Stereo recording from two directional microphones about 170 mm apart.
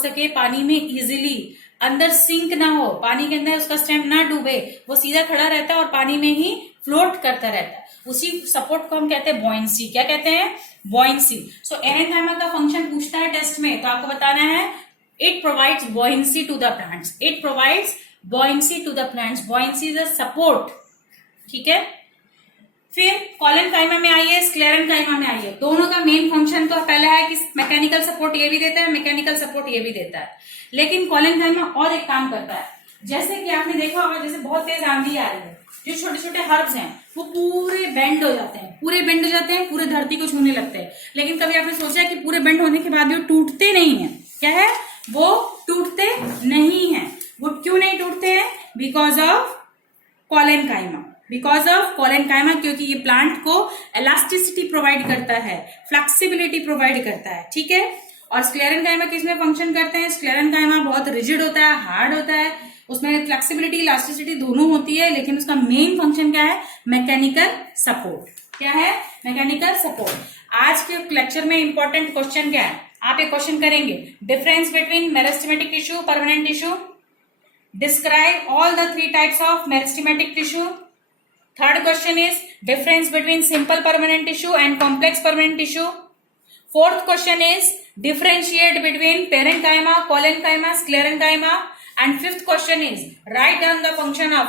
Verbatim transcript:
सके पानी में इजीली, अंदर सिंक ना हो, पानी के अंदर उसका स्टेम ना डूबे, वो सीधा खड़ा रहता है और पानी में ही फ्लोट करता रहता है। उसी सपोर्ट को हम कहते हैं बॉयंसी। क्या कहते हैं? बॉयंसी। सो एरेंथाइमा का फंक्शन पूछता है टेस्ट में, तो आपको बताना है it provides buoyancy to the plants. It provides buoyancy to the plants. Buoyancy is a support. ठीक है। फिर कॉलेनकाइमा में आइए, स्क्लेरेनकाइमा में आइए। दोनों का मेन फंक्शन तो पहला है कि मैकेनिकल सपोर्ट ये भी देता है, मैकेनिकल सपोर्ट ये भी देता है, लेकिन कॉलेनकाइमा और एक काम करता है। जैसे कि आपने देखा होगा, जैसे बहुत तेज आंधी आ रही है, जो छोटे छोटे हर्ब्स हैं वो पूरे बेंड हो जाते हैं, पूरे बेंड हो जाते हैं, पूरे धरती को छूने लगते हैं। लेकिन कभी आपने सोचा कि पूरे बेंड होने के बाद भी वो टूटते नहीं है? क्या है? वो टूटते नहीं है। वो क्यों नहीं टूटते हैं? Because of collenchyma. Because of collenchyma, क्योंकि ये प्लांट को इलास्टिसिटी प्रोवाइड करता है, फ्लेक्सिबिलिटी प्रोवाइड करता है। ठीक है। और स्क्लेरेनकाइमा किसमें फंक्शन करते हैं? स्क्लेरेनकाइमा बहुत रिजिड होता है, हार्ड होता है, उसमें फ्लेक्सिबिलिटी इलास्टिसिटी दोनों होती है, लेकिन उसका मेन फंक्शन क्या है? Mechanical support. क्या है? Mechanical support. आज के लेक्चर में इंपॉर्टेंट क्वेश्चन क्या है? आप एक क्वेश्चन करेंगे, difference between meristematic tissue, permanent tissue, describe all the three types of meristematic tissue. Third question is difference between simple permanent tissue and complex permanent tissue. Fourth question is differentiate between parenchyma, collenchyma, sclerenchyma. And fifth question is write down the function of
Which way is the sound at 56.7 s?
60° right (ahead or behind).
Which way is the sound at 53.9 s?
85° right.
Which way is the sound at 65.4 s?
70° right (ahead or behind).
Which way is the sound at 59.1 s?
60° right (ahead or behind).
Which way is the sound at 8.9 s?
40° left (ahead or behind).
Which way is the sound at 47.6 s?
70° right (ahead or behind).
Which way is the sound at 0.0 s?
50° left (ahead or behind).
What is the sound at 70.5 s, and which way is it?
A woman's voice, 65° right (ahead or behind).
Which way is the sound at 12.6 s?
35° left (ahead or behind).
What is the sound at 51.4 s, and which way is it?
A woman's voice, 65° right (ahead or behind).